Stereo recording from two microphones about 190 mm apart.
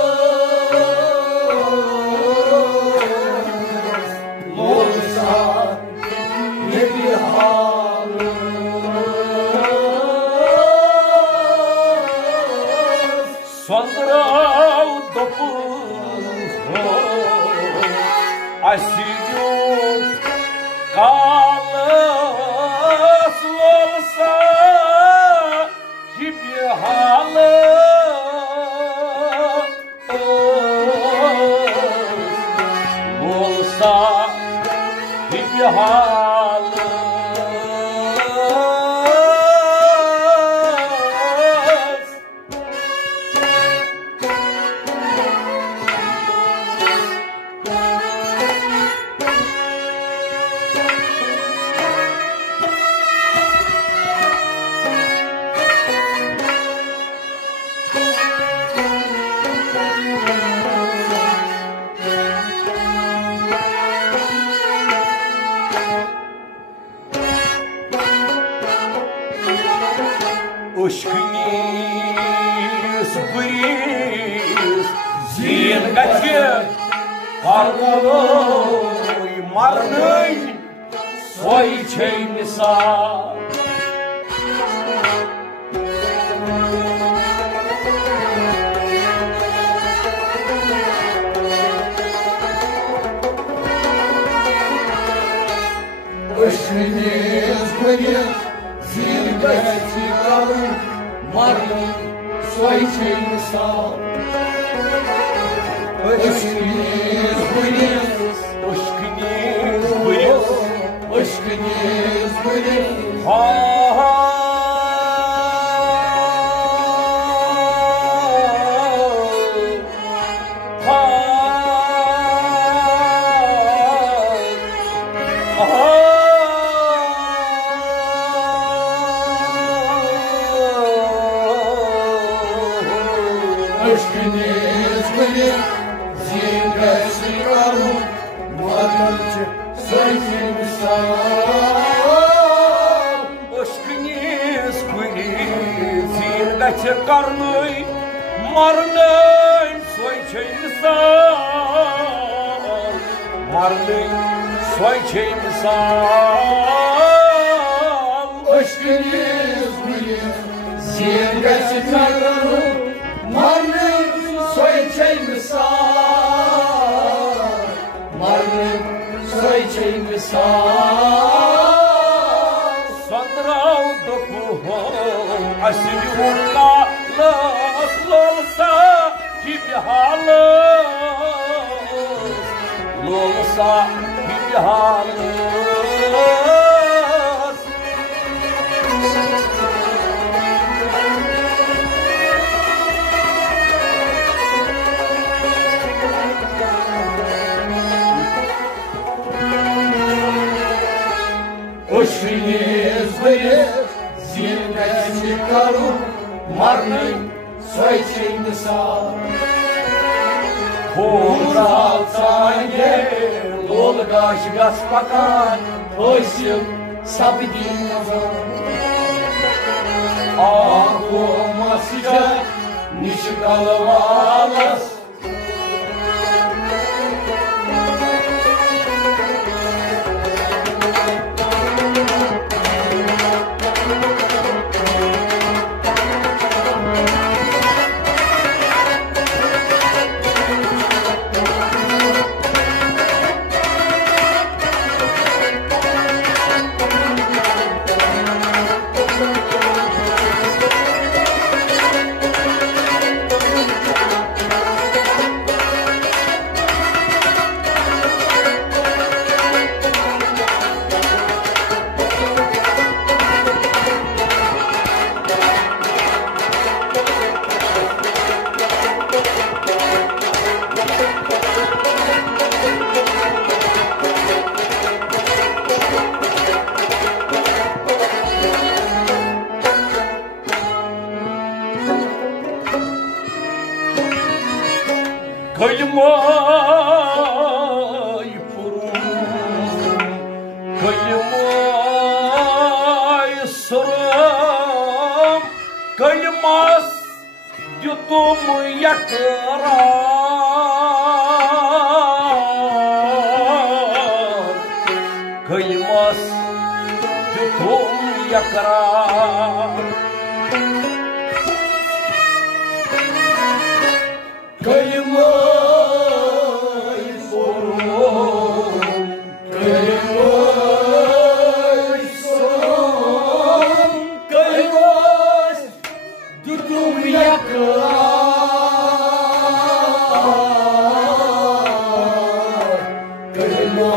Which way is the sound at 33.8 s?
Centre (ahead or behind).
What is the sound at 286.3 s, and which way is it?
Music, centre (ahead or behind).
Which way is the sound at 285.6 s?
5° right (ahead or behind).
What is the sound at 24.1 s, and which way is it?
Music, centre (ahead or behind).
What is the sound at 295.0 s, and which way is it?
Music, 5° right (ahead or behind).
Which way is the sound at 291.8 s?
Centre (ahead or behind).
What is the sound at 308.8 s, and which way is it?
Music, centre (ahead or behind).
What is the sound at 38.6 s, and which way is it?
Music, centre (ahead or behind).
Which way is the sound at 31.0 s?
Centre (ahead or behind).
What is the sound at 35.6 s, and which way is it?
Music, centre (ahead or behind).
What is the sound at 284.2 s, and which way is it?
Music, 50° right (ahead or behind).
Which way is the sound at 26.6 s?
Centre (ahead or behind).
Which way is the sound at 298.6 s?
5° right (ahead or behind).